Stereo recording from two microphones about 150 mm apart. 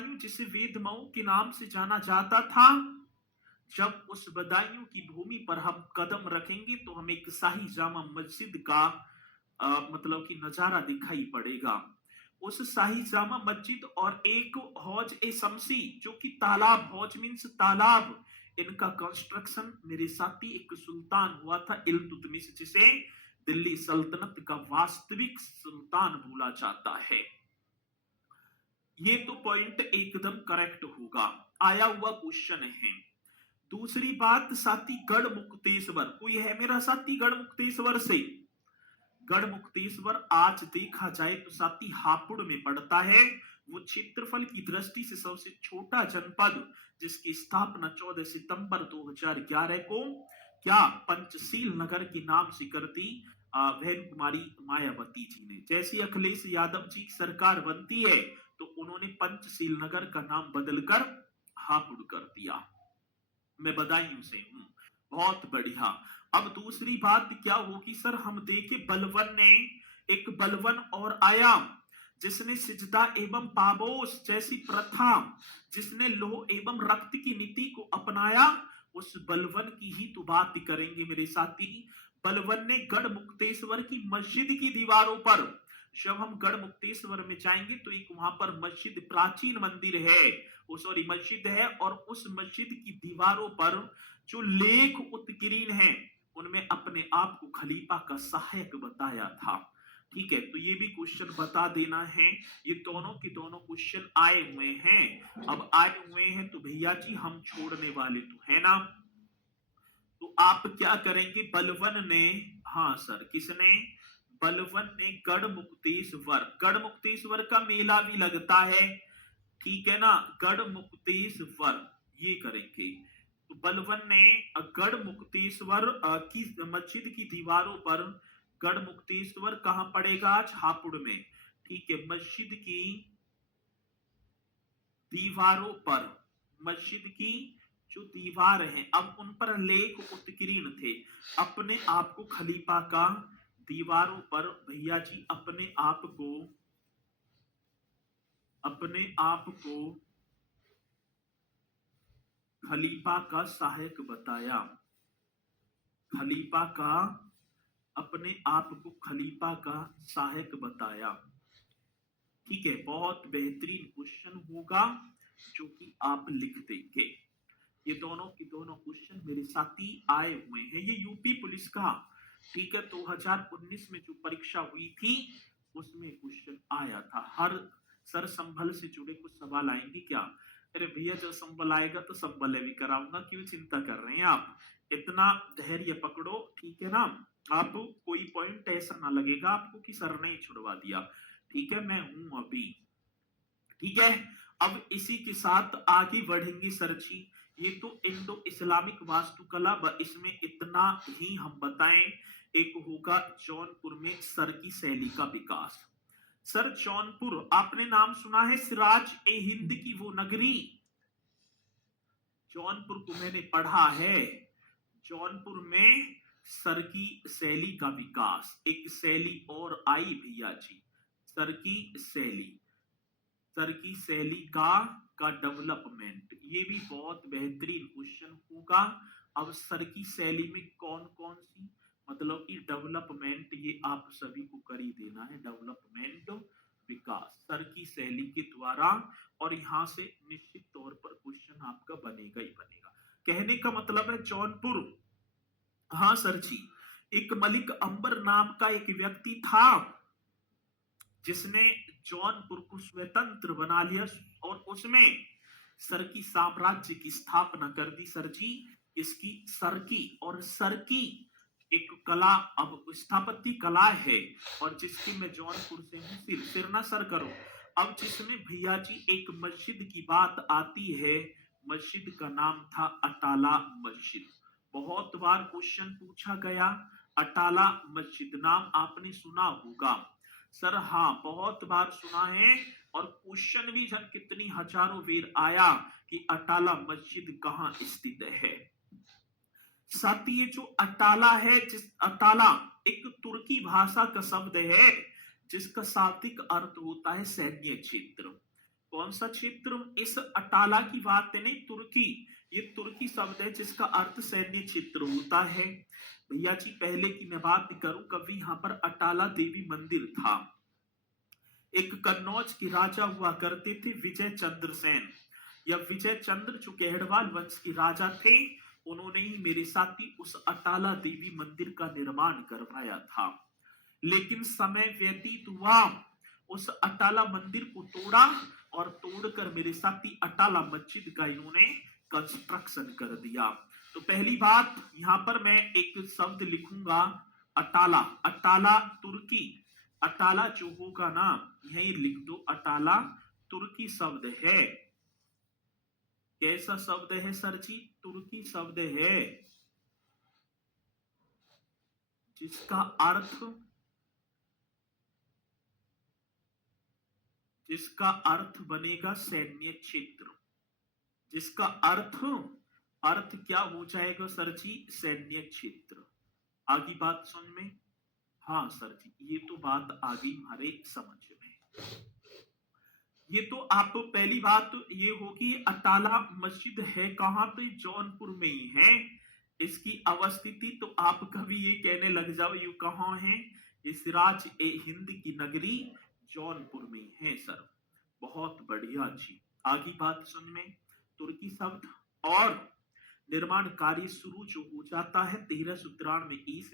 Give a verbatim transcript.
बदायूं जिसे वेदमाओं के नाम से जाना जाता था, जब उस बदायूं की भूमि पर हम कदम रखेंगे तो हमें एक शाही जामा मस्जिद का आ, मतलब कि नजारा दिखाई पड़ेगा। उस शाही जामा मस्जिद और एक हौज ए शमसी जो कि तालाब, हौज मीन्स तालाब, इनका कंस्ट्रक्शन मेरे साथी एक सुल्तान हुआ था इल्तुतमिश, जिसे दिल्ली सल्तनत का वास्तविक सुल्तान बोला जाता है। ये तो पॉइंट एकदम करेक्ट होगा, आया हुआ क्वेश्चन है। दूसरी बात साथी, गढ़ मुक्तेश्वर, कोई है मेरा साथी गढ़ मुक्तेश्वर से? गढ़ मुक्तेश्वर आज देखा जाए तो साथी हापुड़ में पड़ता है। वो क्षेत्रफल की दृष्टि से सबसे छोटा जनपद, जिसकी स्थापना चौदह सितंबर दो हजार ग्यारह को क्या पंचशील नगर के नाम से करती बहन कुमारी मायावती जी ने। जैसी अखिलेश यादव जी की सरकार बनती है तो उन्होंने पंचशील नगर का नाम बदलकर हापुड़ कर दिया। मैं बदायूं से हूं, बहुत बढ़िया। अब दूसरी बात क्या होगी सर, हम देखे बलवन ने एक बलवन और आया जिसने सिजदा एवं पाबोस जैसी प्रथा, जिसने लोह एवं रक्त की नीति को अपनाया, उस बलवन की ही तो बात करेंगे मेरे साथी। बलवन ने गढ़ मुक्तेश्वर की मस्जिद की दीवारों पर, जब हम गढ़ मुक्तेश्वर में जाएंगे तो एक वहां पर मस्जिद, प्राचीन मंदिर है, वो सॉरी मस्जिद है, और उस मस्जिद की दीवारों पर जो लेख उत्कीर्ण हैं उनमें अपने आप को खलीफा का सहायक बताया था। ठीक है, तो ये भी क्वेश्चन बता देना है। ये दोनों के दोनों क्वेश्चन आए हुए हैं। अब आए हुए हैं तो भैया जी हम छोड़ने वाले तो है ना, तो आप क्या करेंगे, बलवन ने, हाँ सर किसने, बलवन ने गढ़ मुक्तेश्वर, गढ़ मुक्तेश्वर का मेला भी लगता है, ठीक है ना, गढ़ मुक्तेश्वर ये करेंगे। तो बलवन ने गढ़ मुक्तेश्वर की मस्जिद की दीवारों पर, गढ़ मुक्तेश्वर कहां पड़ेगा आज, हापुड़ में, ठीक है, मस्जिद की दीवारों पर, मस्जिद की जो दीवार हैं अब उन पर लेख उत्कीर्ण थे, अपने आप को खलीफा का, दीवारों पर भैया जी अपने आप को, अपने आप को खलीफा का सहायक बताया, खलीफा का, अपने आप को खलीफा का सहायक बताया। ठीक है, बहुत बेहतरीन क्वेश्चन होगा जो कि आप लिख देंगे। ये दोनों के दोनों क्वेश्चन मेरे साथी आए हुए हैं। ये यूपी पुलिस का, ठीक है, दो हजार उन्नीस में जो परीक्षा हुई थी उसमें क्वेश्चन आया था। हर सर संभल से जुड़े कुछ सवाल आएंगे क्या? अरे भैया जब संभल आएगा तो संभल भी कराऊंगा, क्यों चिंता कर रहे हैं आप, इतना धैर्य पकड़ो, ठीक है ना। आप कोई पॉइंट ऐसा ना लगेगा आपको कि सर ने छुड़वा दिया, ठीक है, मैं हूं अभी, ठीक है। अब इसी के साथ आगे बढ़ेंगे सर जी। ये तो इंडो इस्लामिक वास्तुकला, इसमें इतना ही हम बताएं। एक होगा जौनपुर में सर की शैली का विकास। सर जौनपुर आपने नाम सुना है, सिराज ए हिंद की वो नगरी, जौनपुर को मैंने पढ़ा है, जौनपुर में सर की शैली का विकास, एक शैली और आई भैया जी, सर की शैली, सर की शैली का का डेवलपमेंट, ये भी बहुत बेहतरीन क्वेश्चन होगा। अब सर की शैली में कौन कौन सी मतलब कि डेवलपमेंट, ये आप सभी को कर ही देना है, डेवलपमेंट विकास सर की शैली के द्वारा, और यहाँ से निश्चित तौर पर क्वेश्चन आपका बनेगा ही बनेगा। कहने का मतलब है जौनपुर, हाँ सर जी, एक मलिक अंबर नाम का एक व्यक्ति था जिसने जौनपुर को स्वतंत्र बना लिया और उसमें सर की साम्राज्य की स्थापना कर दी। सर जी, इसकी सर की और सर की एक कला, अब स्थापत्य कला है, और जिसकी मैं जौनपुर से हूँ, सिर सिर ना सर करो। अब जिसमें भैया जी एक मस्जिद की बात आती है, मस्जिद का नाम था अटाला मस्जिद। बहुत बार क्वेश्चन पूछा गया, अटाला मस्जिद नाम आपने सुना होगा सर? हाँ, बहुत बार सुना है, और क्वेश्चन भी जब कितनी हजारों बार आया कि अटाला मस्जिद कहाँ स्थित है। साथ ही ये जो अटाला है, जिस अटाला एक तुर्की भाषा का शब्द है जिसका शाब्दिक अर्थ होता है सैन्य क्षेत्र। कौन सा क्षेत्र? इस अटाला की बात नहीं, तुर्की, ये तुर्की शब्द है जिसका अर्थ सैन्य क्षेत्र होता है। भैया जी पहले की मैं बात करूं, कभी यहाँ पर अटाला देवी मंदिर था। एक कन्नौज के राजा हुआ करते थे विजय चंद्र सेन, या विजय चंद्र जो गहड़वाल वंश के राजा थे, उन्होंने ही मेरे साथी उस अटाला देवी मंदिर का निर्माण करवाया था। लेकिन समय व्यतीत हुआ, उस अटाला मंदिर को तोड़ा और तोड़कर मेरे साथी अटाला मस्जिद का इन्होंने कंस्ट्रक्शन कर दिया। तो पहली बात यहाँ पर मैं एक शब्द लिखूंगा, अटाला। अटाला तुर्की, अटाला जो होगा ना, यही लिख दो, अटाला तुर्की शब्द है। कैसा शब्द है सर जी? तुर्की शब्द है जिसका अर्थ जिसका अर्थ बनेगा सैन्य क्षेत्र। जिसका अर्थ अर्थ क्या हो जाएगा सर जी? सैन्य क्षेत्र। आगे बात सुन में, हाँ सर जी, ये तो बात आ गई हमारे समझ में। ये तो आप पहली बात ये होगी, अटाला मस्जिद है कहाँ? तो जौनपुर में ही है इसकी अवस्थिति। तो आप कभी ये कहने लग जाओ ये कहाँ है? इस राज ए हिंद की नगरी जौनपुर में है सर। बहुत बढ़िया जी। आगे बात सुन में, तुर्की शब्द, और निर्माण कार्य शुरू जो हो जाता है तेरह सौ तिरानवे ईस्वी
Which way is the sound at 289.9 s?
25° right (ahead or behind).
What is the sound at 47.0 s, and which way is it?
Speech, 25° right (ahead or behind).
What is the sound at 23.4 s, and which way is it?
Speech, 25° right (ahead or behind).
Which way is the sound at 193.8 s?
25° right (ahead or behind).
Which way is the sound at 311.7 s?
20° right (ahead or behind).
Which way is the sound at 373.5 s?
25° right (ahead or behind).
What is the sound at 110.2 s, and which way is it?
Speech, 25° right (ahead or behind).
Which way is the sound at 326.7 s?
25° right (ahead or behind).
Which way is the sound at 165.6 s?
25° right (ahead or behind).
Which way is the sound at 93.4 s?
25° right (ahead or behind).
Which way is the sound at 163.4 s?
25° right (ahead or behind).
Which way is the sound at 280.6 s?
25° right (ahead or behind).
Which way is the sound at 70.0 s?
25° right (ahead or behind).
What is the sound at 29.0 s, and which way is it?
Speech, 25° right (ahead or behind).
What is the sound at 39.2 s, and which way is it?
Speech, 25° right (ahead or behind).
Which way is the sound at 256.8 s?
25° right (ahead or behind).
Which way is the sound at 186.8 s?
25° right (ahead or behind).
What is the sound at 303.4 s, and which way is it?
Speech, 25° right (ahead or behind).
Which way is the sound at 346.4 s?
25° right (ahead or behind).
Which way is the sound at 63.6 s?
25° right (ahead or behind).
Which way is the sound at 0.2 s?
25° right (ahead or behind).